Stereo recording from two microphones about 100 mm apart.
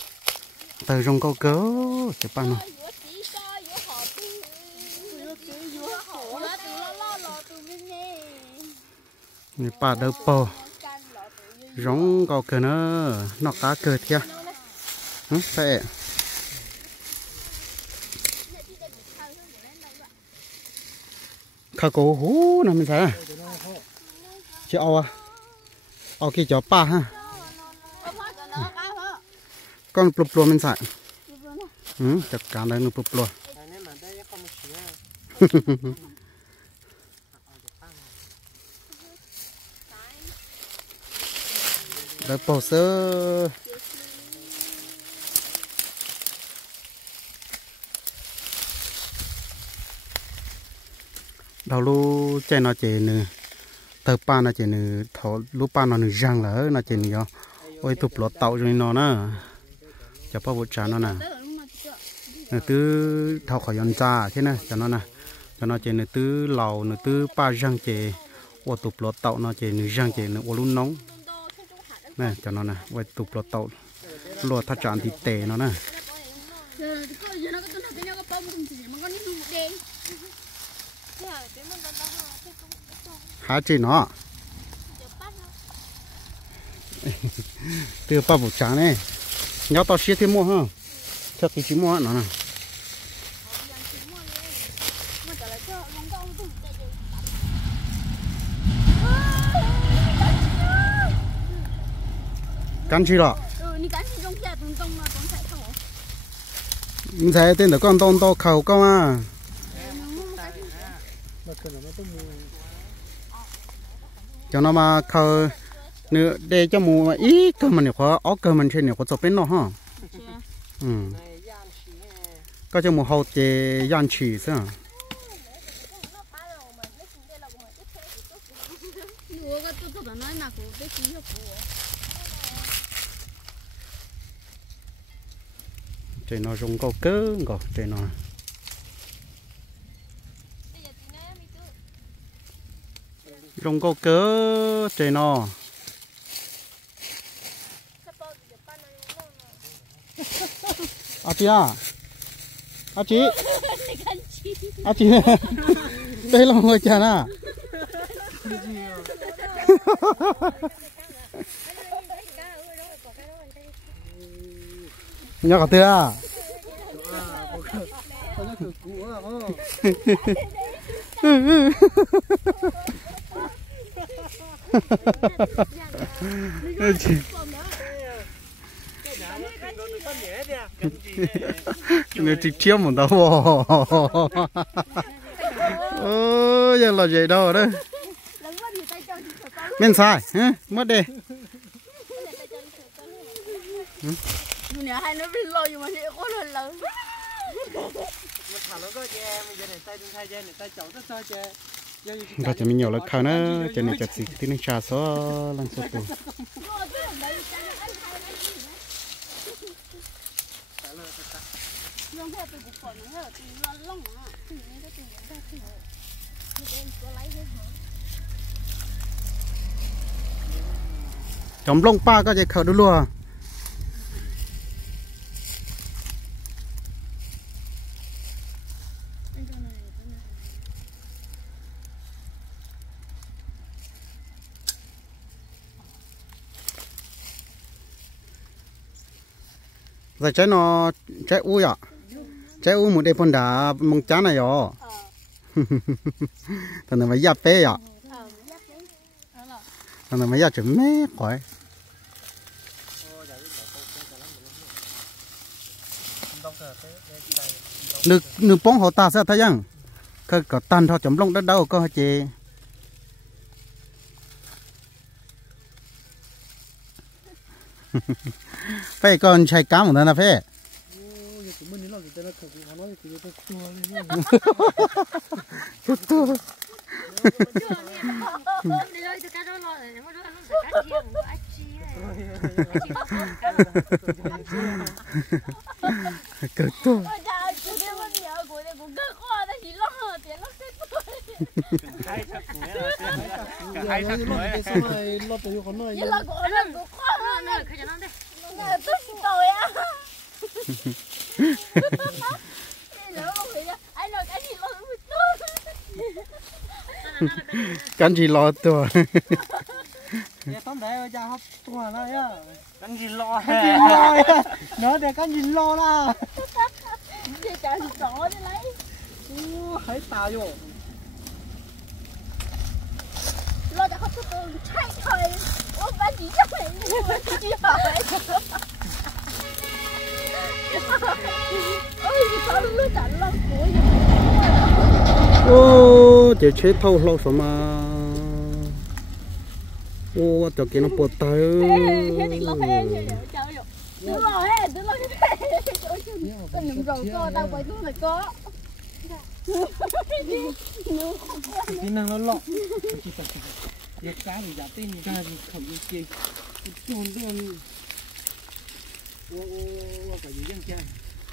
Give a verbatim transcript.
từ rong câu cớ sẽ bao nó người bà đâu bò rong câu cớ nó nó cá cớ thia hả sẽ khá cố hú nè mình thấy chị ao à ao kia chó ba ha con plop plop mình xài ừ chặt cá đây nó plop plop đây bỏ sơ đầu lu chạy nó chạy nữa tờ pa nó chạy nữa thọ lu pa nó nữa răng lỡ nó chạy nữa ôi tụp lót tàu rồi nó nè cho bao bột trà nó nè nữa tứ thọ khỏi yon trà thế này cho nó nè cho nó chạy nữa tứ lầu nữa tứ pa răng chạy ôi tụp lót tàu nó chạy nữa răng chạy nữa ôi luôn nóng nè cho nó nè ôi tụp lót tàu lót thắt tràn thì tè nó nè há chị nó từ ba bột trắng này nhau tao xếp thêm mua ha cho tí chỉ mua nó nè cắn chi rồi mình thấy tên là con tôm to khẩu cao à cho nó mà khờ nữa để cho mù mà ít cơ mình khó ó cơ mình trên này có chụp bên nó ha ừ có cho mù hậu chế yan chỉ sao trời nó rung câu cớ ngỏ trời nó rong câu cớ trời nó à chị à à chị à chị đây là người cha à nhỏ cả tưa à người trực tiếp một đâu ơ giờ là gì đâu đấy men sai mất đi Mình hai nó bị lôi mà sẽ có lần lần. Một thằng nó có che, mình giờ này tay tay che này tay chậu rất to che. Bây giờ mình nhiều là khá nó cho nên chặt xịt thì nó trà xó lần số tuổi. Chấm lông pa có thể khởi được luôn. Rồi trái nó trái u à? Trái u một đêm phong đá mong chán này rồi. Thằng này mới giặt bé à? Thằng này mới giặt chấm mé khỏi. Nước nước bóng họ ta sẽ thấy rằng cái cái tan thôi chấm lông đất đâu có chê. Phải con chạy cá một lần là phải. Cực to. Hai thằng tuổi, xong rồi lo tới con nói. Lo của nó của con nó, cái nó đây. Nó tức tôi á. Cái gì lo tôi. Để tóm đấy ra hấp tua nó nhá. Cái gì lo. Cái gì lo. Nó để cái gì lo là. Cái cái gì rõ đi lấy. Ô, hay tao vô. Lo đã hấp tôi chạy thôi. Ô, bán gì cho mày. Cái gì hỏi. Ôi, sao nó chẳng lo của gì. Ô, để chế thâu lâu sao mà. Ô, cho cái nó bột tay. Thế thì lo hết rồi, trời ơi. Đừng lo hết, đừng lo hết. Con nhầm rồi co, tao quay xuống là có. Kỹ năng nó lọ. Chỉ cần việc cá thì giả tên ra thì không như kia. Chôn đơn. Ô, ô, ô, cái gì chẳng chơi.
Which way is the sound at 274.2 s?
80° left.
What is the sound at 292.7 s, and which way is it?
Speech, 15° left (ahead or behind).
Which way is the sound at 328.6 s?
20° left (ahead or behind).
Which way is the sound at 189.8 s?
25° left (ahead or behind).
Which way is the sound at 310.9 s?
65° left (ahead or behind).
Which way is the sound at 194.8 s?
40° left (ahead or behind).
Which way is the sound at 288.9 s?
15° left (ahead or behind).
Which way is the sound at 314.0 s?
90° left.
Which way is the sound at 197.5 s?
25° left (ahead or behind).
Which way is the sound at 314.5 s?
80° left.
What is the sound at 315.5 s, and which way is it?
Speech, 75° left (ahead or behind).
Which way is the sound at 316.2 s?
80° left.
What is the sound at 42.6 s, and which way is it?
Speech, 40° left (ahead or behind).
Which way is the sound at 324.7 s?
25° left (ahead or behind).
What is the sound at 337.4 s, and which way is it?
Music, 15° left (ahead or behind).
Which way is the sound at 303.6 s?
40° left (ahead or behind).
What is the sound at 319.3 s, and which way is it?
Bird, 60° left (ahead or behind).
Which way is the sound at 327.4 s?
30° left (ahead or behind).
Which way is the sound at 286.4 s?
25° left (ahead or behind).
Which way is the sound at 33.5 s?
5° left (ahead or behind).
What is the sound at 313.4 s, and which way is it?
Speech, 40° left (ahead or behind).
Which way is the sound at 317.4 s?
65° left (ahead or behind).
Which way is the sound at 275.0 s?
30° left (ahead or behind).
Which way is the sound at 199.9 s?
15° left (ahead or behind).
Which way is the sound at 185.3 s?
15° left (ahead or behind).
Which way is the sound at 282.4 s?
25° left (ahead or behind).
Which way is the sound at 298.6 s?
25° left (ahead or behind).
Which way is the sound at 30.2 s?
15° left (ahead or behind).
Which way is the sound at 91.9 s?
Centre (ahead or behind).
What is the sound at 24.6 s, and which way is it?
Speech, 80° left.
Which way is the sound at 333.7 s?
90° left.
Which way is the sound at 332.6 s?
40° left (ahead or behind).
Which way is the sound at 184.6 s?
35° left (ahead or behind).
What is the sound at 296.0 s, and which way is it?
Speech, 35° left (ahead or behind).